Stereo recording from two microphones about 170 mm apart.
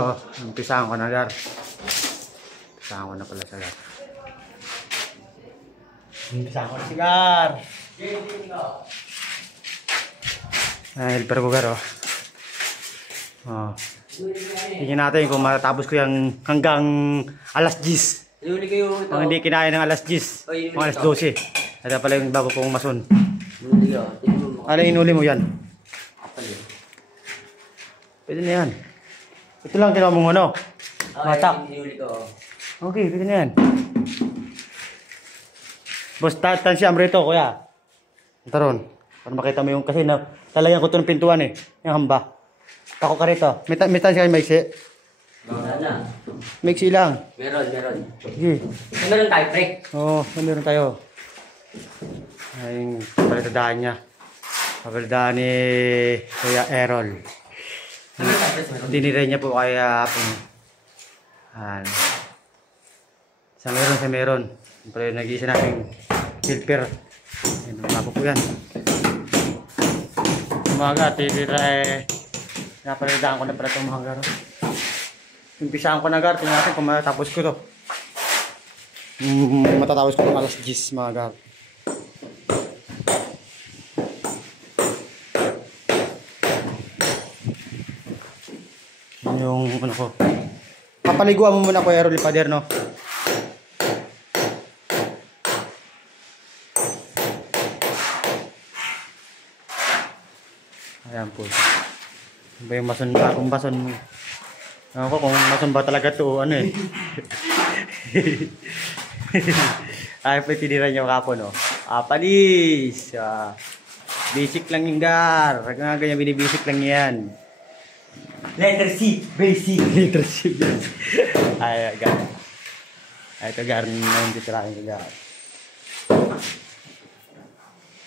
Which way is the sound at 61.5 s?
10° left (ahead or behind).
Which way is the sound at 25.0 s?
10° right (ahead or behind).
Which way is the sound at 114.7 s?
5° left (ahead or behind).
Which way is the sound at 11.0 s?
10° left (ahead or behind).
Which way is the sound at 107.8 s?
5° left (ahead or behind).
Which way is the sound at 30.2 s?
10° right (ahead or behind).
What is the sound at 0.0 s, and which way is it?
Speech, 10° left (ahead or behind).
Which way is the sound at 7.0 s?
5° left (ahead or behind).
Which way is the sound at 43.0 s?
15° right (ahead or behind).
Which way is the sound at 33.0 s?
5° right (ahead or behind).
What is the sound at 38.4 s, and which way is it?
A man's voice, 5° right (ahead or behind).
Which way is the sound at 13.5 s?
5° left (ahead or behind).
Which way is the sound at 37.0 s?
20° right (ahead or behind).